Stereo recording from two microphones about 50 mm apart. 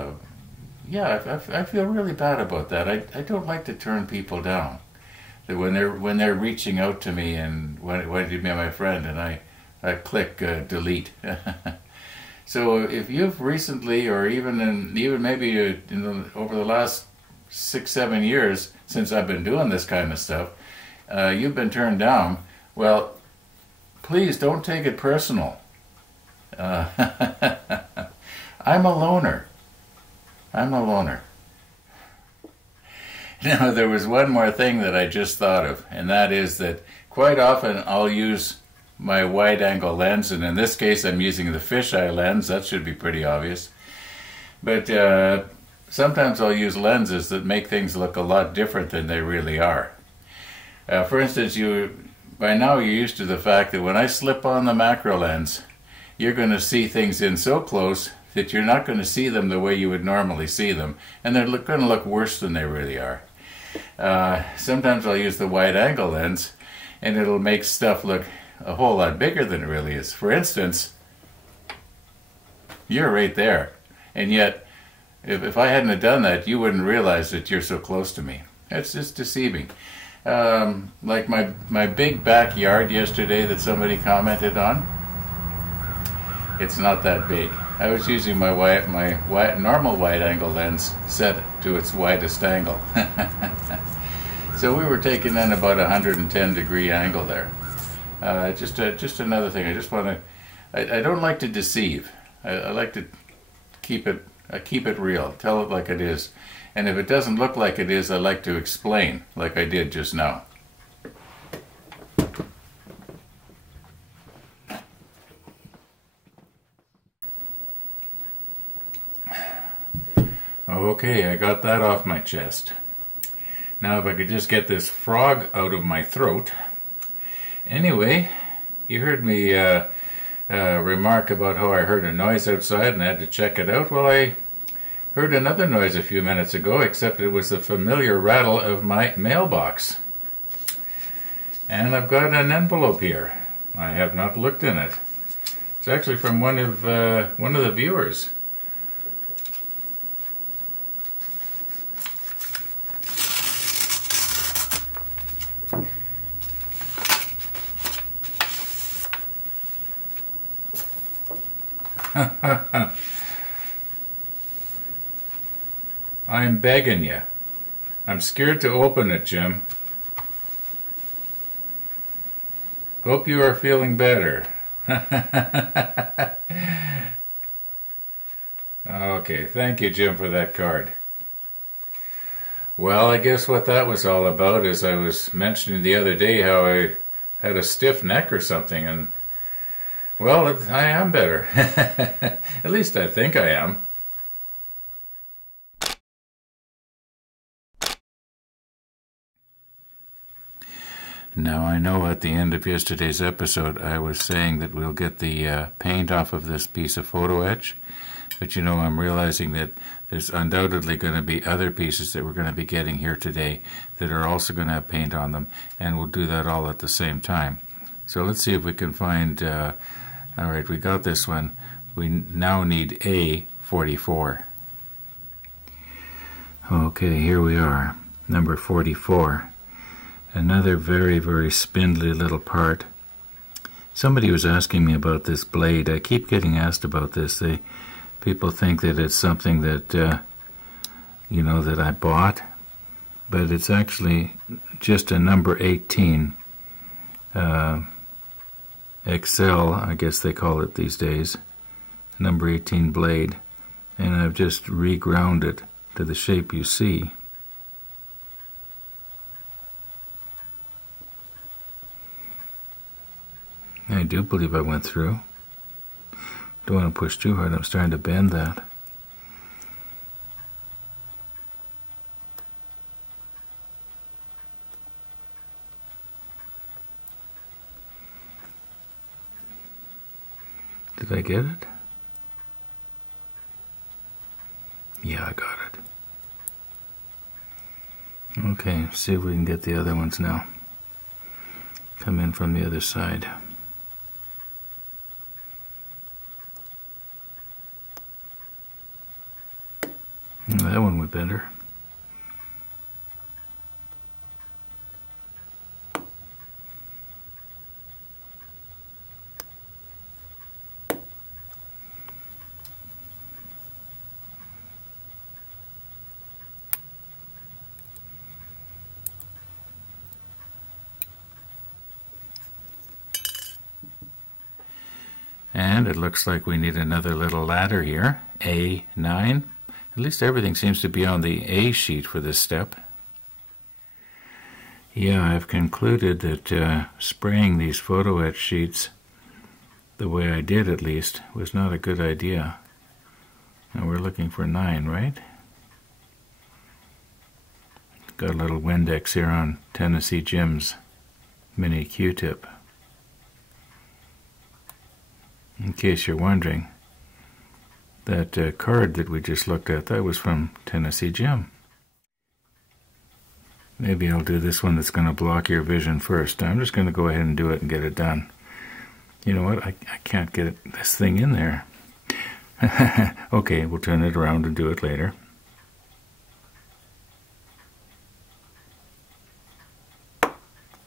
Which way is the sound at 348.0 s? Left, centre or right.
Left.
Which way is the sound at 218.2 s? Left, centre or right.
Left.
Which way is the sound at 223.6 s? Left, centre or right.
Left.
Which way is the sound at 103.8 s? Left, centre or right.
Centre.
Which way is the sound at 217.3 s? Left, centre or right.
Left.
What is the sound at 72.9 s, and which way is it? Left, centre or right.
Speech, right.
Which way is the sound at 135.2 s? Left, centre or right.
Left.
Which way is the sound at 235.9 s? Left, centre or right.
Left.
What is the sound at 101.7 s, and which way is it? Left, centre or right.
Speech, right.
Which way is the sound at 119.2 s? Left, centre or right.
Left.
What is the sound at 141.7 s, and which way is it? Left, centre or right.
Speech, left.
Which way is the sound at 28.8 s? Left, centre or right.
Right.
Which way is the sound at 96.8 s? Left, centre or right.
Right.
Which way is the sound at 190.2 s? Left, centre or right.
Left.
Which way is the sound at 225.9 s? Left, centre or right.
Left.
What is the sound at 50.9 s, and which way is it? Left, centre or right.
Speech, centre.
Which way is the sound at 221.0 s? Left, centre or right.
Left.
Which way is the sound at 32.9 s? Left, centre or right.
Right.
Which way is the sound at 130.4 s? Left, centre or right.
Left.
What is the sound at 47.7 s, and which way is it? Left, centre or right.
Speech, right.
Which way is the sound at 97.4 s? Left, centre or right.
Centre.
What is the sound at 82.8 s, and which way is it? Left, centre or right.
Speech, right.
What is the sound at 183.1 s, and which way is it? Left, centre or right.
Speech, left.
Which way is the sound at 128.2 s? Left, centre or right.
Left.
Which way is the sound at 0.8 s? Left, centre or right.
Right.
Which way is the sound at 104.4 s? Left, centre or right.
Right.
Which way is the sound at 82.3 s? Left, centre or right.
Centre.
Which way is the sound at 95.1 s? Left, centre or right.
Right.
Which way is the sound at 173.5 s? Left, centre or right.
Left.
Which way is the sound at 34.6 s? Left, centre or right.
Right.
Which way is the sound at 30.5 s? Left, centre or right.
Right.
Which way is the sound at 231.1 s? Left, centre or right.
Left.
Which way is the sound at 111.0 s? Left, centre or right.
Centre.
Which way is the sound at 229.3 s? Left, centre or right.
Left.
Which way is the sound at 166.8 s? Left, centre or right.
Left.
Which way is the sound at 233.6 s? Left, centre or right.
Left.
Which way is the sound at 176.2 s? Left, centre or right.
Left.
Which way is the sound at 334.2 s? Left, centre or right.
Left.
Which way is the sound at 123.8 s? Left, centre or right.
Left.